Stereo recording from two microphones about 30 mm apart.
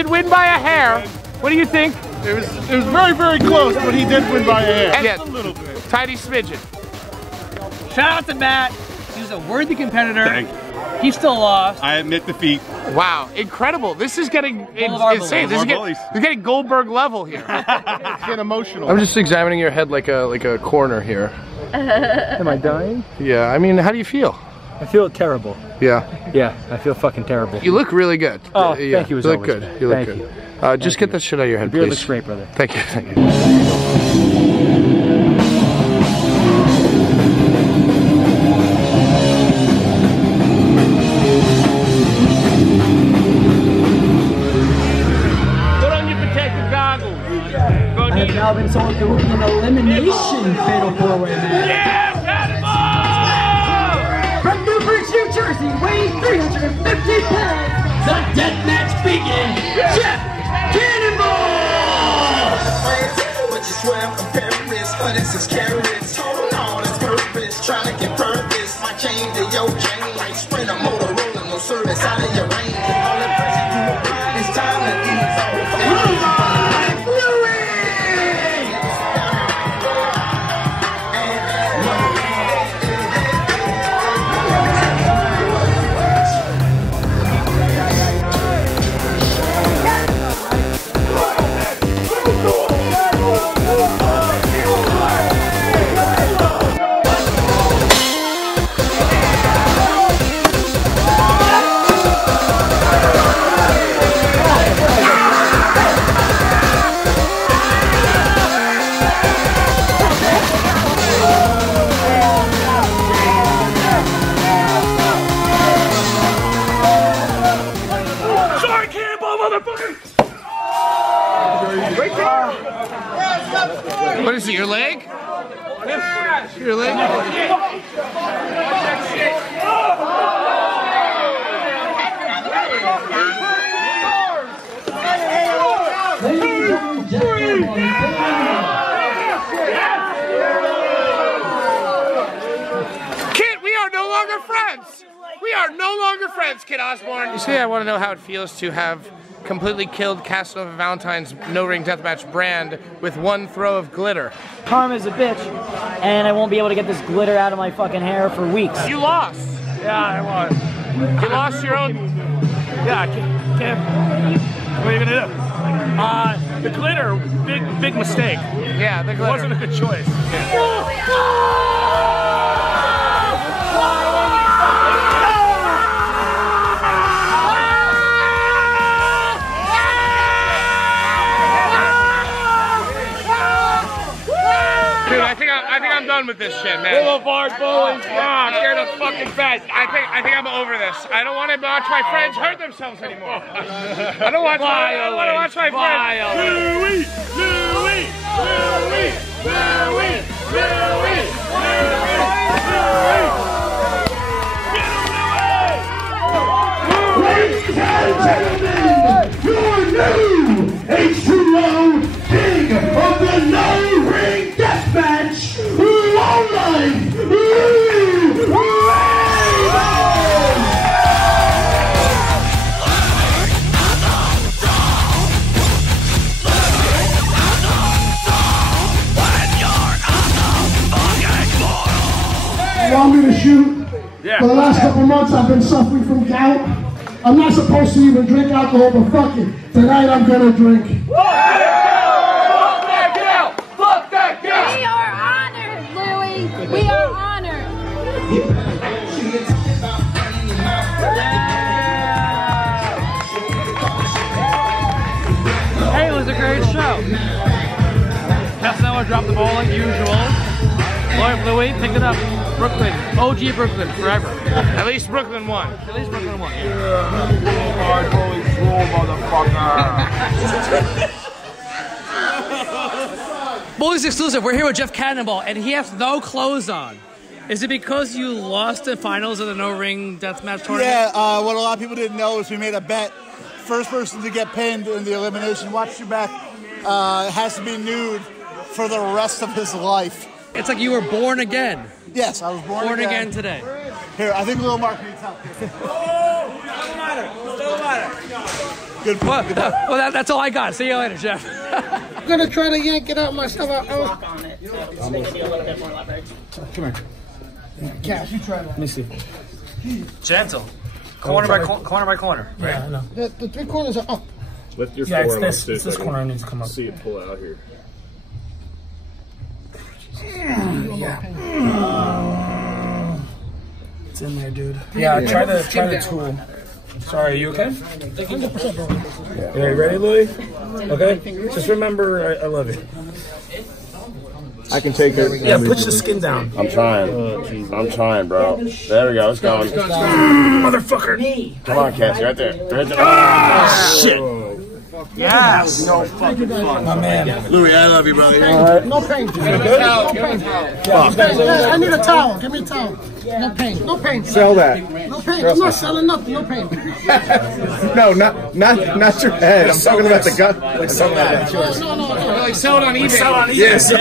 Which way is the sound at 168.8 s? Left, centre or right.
Centre.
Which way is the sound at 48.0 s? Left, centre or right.
Right.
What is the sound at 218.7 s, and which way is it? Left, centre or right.
Music, centre.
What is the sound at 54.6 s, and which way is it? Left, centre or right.
Music, left.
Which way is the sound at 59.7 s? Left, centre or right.
Right.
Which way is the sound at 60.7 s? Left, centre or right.
Right.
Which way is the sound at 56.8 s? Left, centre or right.
Left.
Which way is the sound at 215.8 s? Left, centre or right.
Centre.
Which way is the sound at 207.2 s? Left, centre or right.
Centre.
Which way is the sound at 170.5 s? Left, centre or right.
Centre.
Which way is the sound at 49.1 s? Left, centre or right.
Left.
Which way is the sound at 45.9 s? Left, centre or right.
Right.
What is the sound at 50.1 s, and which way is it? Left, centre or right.
A man's voice, left.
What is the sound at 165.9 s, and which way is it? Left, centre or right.
Speech, centre.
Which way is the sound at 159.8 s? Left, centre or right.
Centre.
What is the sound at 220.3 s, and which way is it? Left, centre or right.
Music, centre.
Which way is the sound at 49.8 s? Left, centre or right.
Centre.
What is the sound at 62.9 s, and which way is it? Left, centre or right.
Music, left.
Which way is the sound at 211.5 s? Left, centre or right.
Centre.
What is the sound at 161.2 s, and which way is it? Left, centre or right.
Speech, centre.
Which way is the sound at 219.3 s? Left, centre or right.
Centre.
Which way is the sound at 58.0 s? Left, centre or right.
Centre.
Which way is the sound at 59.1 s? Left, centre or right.
Centre.